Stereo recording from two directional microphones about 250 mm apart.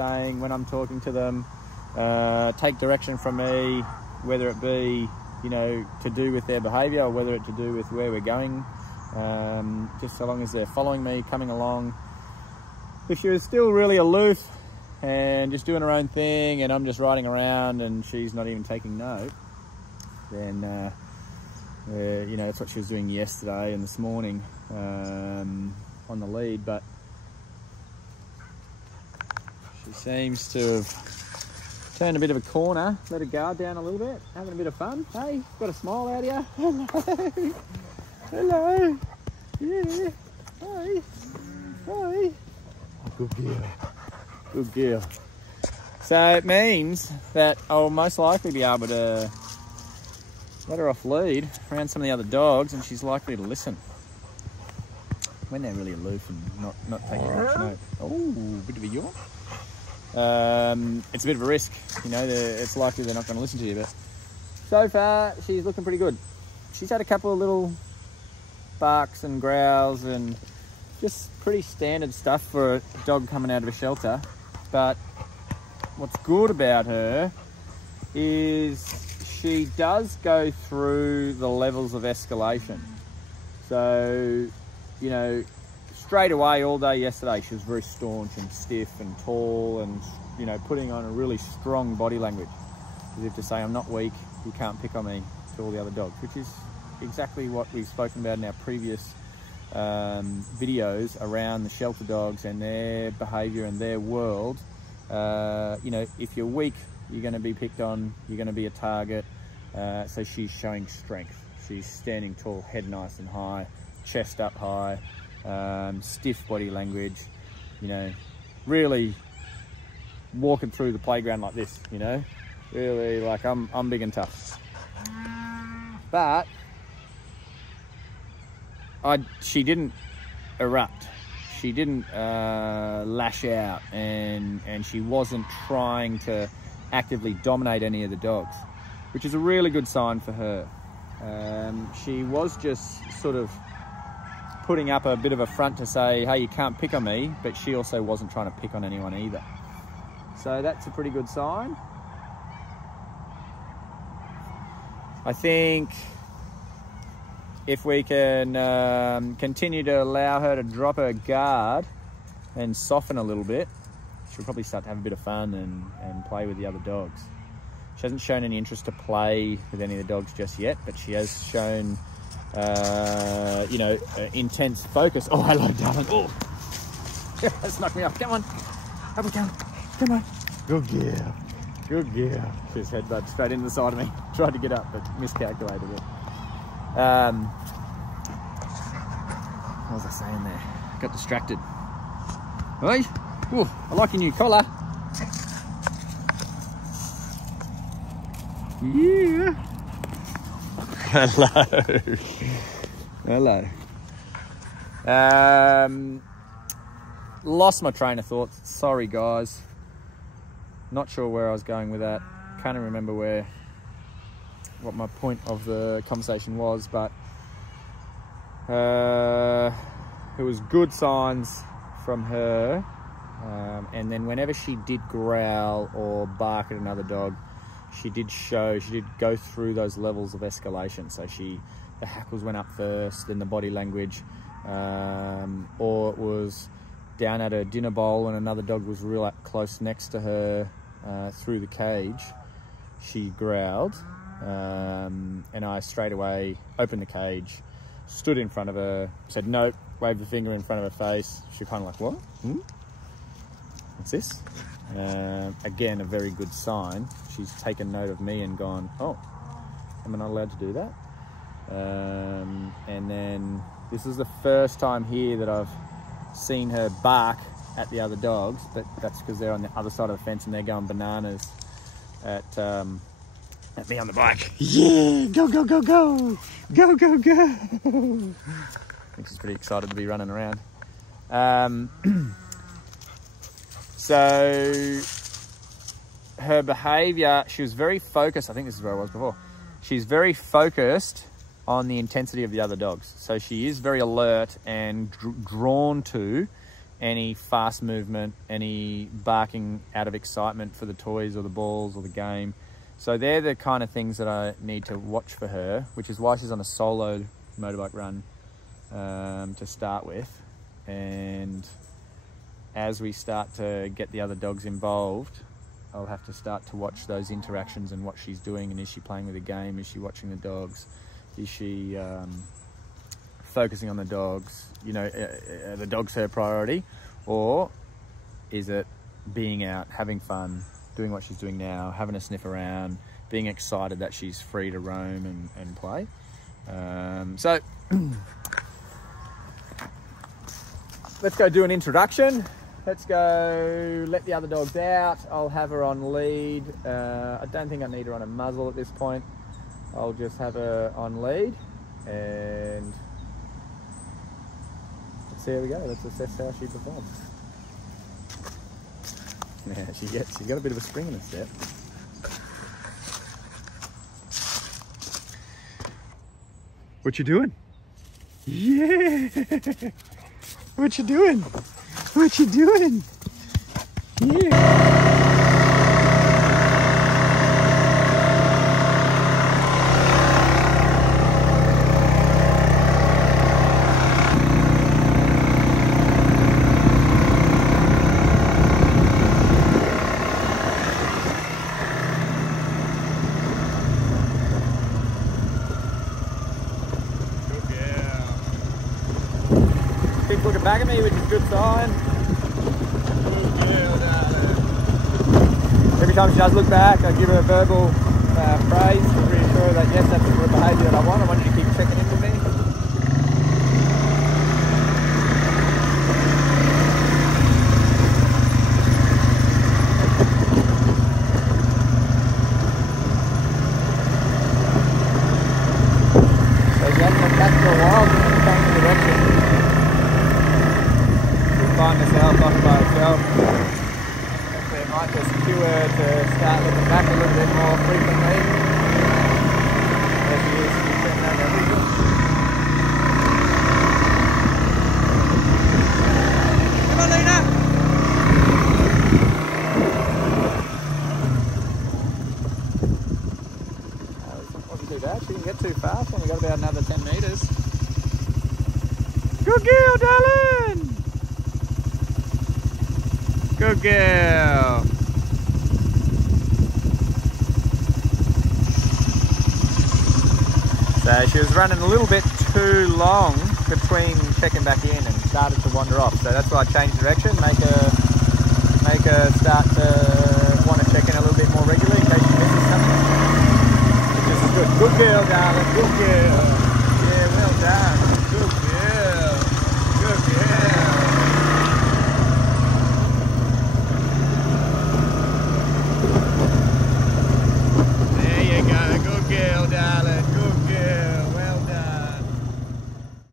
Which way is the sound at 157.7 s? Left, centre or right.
Centre.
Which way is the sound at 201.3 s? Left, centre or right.
Left.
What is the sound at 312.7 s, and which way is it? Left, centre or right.
Speech, centre.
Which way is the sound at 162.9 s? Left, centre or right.
Centre.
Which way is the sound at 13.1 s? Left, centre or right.
Centre.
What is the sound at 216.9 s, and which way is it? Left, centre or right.
Speech, centre.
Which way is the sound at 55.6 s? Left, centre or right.
Centre.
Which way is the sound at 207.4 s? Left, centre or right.
Centre.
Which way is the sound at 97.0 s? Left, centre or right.
Centre.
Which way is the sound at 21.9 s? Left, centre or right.
Centre.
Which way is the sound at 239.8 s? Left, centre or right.
Centre.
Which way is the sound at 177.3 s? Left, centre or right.
Centre.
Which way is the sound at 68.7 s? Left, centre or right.
Centre.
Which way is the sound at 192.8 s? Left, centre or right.
Centre.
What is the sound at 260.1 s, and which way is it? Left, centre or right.
Speech, centre.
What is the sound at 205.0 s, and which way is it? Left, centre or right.
Speech, centre.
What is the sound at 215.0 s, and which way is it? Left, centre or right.
Speech, centre.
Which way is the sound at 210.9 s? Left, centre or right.
Centre.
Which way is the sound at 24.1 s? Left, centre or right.
Centre.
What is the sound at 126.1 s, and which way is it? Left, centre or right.
Speech, centre.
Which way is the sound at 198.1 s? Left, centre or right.
Centre.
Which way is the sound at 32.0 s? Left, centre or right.
Centre.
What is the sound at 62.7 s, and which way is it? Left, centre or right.
Speech, left.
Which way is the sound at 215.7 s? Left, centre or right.
Centre.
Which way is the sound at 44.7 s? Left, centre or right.
Centre.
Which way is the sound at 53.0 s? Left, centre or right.
Centre.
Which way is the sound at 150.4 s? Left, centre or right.
Centre.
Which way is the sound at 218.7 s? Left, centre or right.
Centre.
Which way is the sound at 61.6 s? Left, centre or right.
Centre.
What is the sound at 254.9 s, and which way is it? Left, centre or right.
Speech, centre.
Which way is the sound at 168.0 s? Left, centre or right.
Centre.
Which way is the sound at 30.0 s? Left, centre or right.
Left.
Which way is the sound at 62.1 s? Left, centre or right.
Centre.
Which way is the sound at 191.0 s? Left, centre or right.
Centre.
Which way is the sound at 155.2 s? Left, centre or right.
Centre.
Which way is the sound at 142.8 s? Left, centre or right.
Centre.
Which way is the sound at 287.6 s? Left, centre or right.
Centre.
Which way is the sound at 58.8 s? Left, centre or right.
Left.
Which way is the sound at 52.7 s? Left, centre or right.
Centre.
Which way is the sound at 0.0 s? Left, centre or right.
Centre.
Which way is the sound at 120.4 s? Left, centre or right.
Centre.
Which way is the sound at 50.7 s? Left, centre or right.
Centre.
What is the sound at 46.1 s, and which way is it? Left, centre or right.
Speech, centre.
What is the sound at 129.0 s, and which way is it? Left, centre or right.
Speech, centre.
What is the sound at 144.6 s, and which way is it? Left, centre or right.
Speech, centre.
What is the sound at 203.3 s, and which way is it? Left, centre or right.
Speech, left.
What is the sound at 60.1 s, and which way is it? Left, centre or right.
Speech, centre.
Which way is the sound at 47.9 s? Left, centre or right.
Centre.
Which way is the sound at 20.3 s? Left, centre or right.
Centre.